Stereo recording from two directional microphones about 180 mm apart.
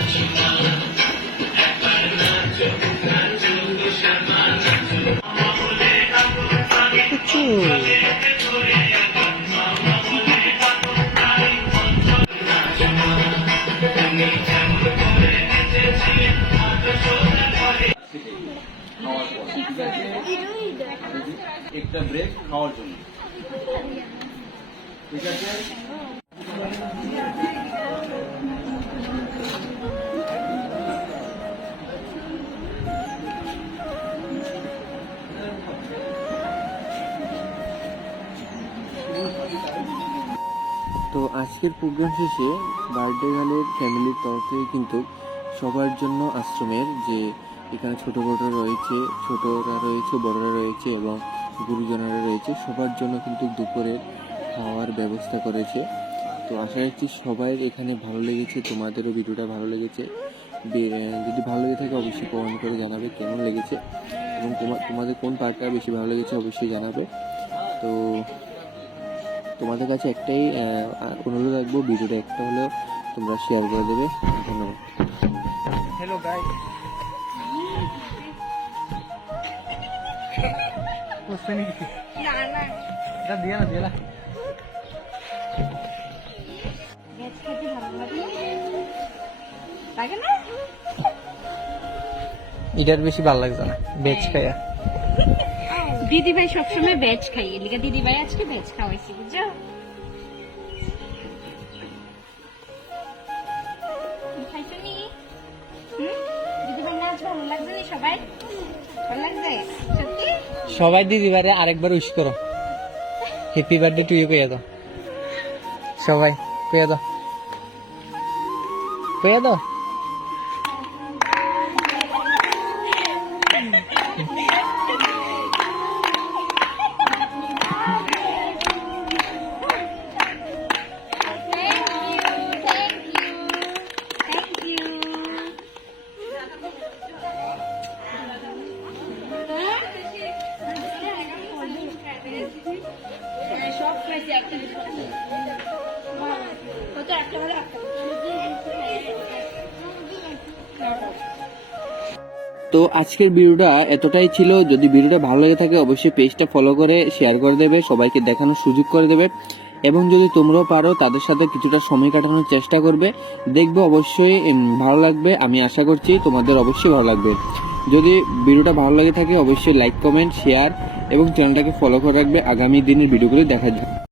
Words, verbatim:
একটা ব্রেক খাওয়ার জন্য, ঠিক আছে? তো আজকের প্রোগ্রাম শেষে বার্থডে গার্লের ফ্যামিলির তরফ থেকে কিন্তু সবার জন্য আশ্রমের যে এখানে ছোট বড়রা রয়েছে, ছোটরা রয়েছে, বড়রা রয়েছে এবং গুরুজনেরা রয়েছে, সবার জন্য কিন্তু দুপুরের খাওয়ার ব্যবস্থা করেছে। তো আশা রাখছি সবাই এখানে ভালো লেগেছে, তোমাদেরও ভিডিওটা ভালো লেগেছে। যদি ভালো লেগে থাকে অবশ্যই কমেন্ট করে জানাবে কেমন লেগেছে এবং তোমাদের কোন পার্টটা বেশি ভালো লেগেছে অবশ্যই জানাবে। তো তোমাদের কাছে একটাই অনুরোধ রাখবো, ভিডিওটা একটা হলেও তোমরা শেয়ার করে দেবে। ধন্যবাদ। হ্যালো গাইস, না না এটা দিয়া না দিয়া না গ্যাস খেতে ভালো লাগে লাগে না, এটার বেশি ভালো লাগছে না ভেজ খাইয়া। দিদি ভাই সবসময় ভেজ খাই, এলিকা দিদি ভাই আজকে ভেজ খাওয়াইছি, বুঝছো? খাইছো নি? হুম, দিদি ভাই নাচ ভালো লাগছে নি? সবাই ভালো লাগছে সত্যি? সবাই দিদি ভাইরে আরেকবার উইশ করো, হ্যাপি বার্থডে টু ইউ কইয়া দাও, সবাই কইয়া দাও, কইয়া দাও। তো আজকের ভিডিওটা এতটাই ছিল। যদি ভিডিওটা ভালো লেগে থাকে অবশ্যই পেজটা ফলো করে শেয়ার করে দেবে, সবাইকে দেখানোর সুযোগ করে দেবে এবং যদি তোমরাও পারো তাদের সাথে কিছুটা সময় কাটানোর চেষ্টা করবে, দেখবে অবশ্যই ভালো লাগবে। আমি আশা করছি তোমাদের অবশ্যই ভালো লাগবে। যদি ভিডিওটা ভালো লেগে থাকে অবশ্যই লাইক, কমেন্ট, শেয়ার এবং চ্যানেলটাকে ফলো করে রাখবে আগামী দিনের ভিডিওগুলি দেখার জন্য।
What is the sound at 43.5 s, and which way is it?
Speech, centre (ahead or behind).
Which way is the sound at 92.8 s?
25° right (ahead or behind).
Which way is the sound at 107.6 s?
15° left (ahead or behind).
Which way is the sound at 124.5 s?
Centre (ahead or behind).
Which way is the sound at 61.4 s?
25° right (ahead or behind).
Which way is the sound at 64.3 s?
Centre (ahead or behind).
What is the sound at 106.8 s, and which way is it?
Music, 20° left (ahead or behind).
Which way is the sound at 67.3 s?
Centre (ahead or behind).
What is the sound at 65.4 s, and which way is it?
Speech, 30° right (ahead or behind).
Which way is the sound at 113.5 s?
30° right (ahead or behind).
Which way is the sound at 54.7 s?
25° right (ahead or behind).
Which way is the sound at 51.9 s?
20° right (ahead or behind).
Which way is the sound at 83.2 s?
Centre (ahead or behind).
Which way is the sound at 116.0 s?
20° right (ahead or behind).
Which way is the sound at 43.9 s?
Centre (ahead or behind).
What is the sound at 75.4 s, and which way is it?
Music, centre (ahead or behind).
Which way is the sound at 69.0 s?
Centre (ahead or behind).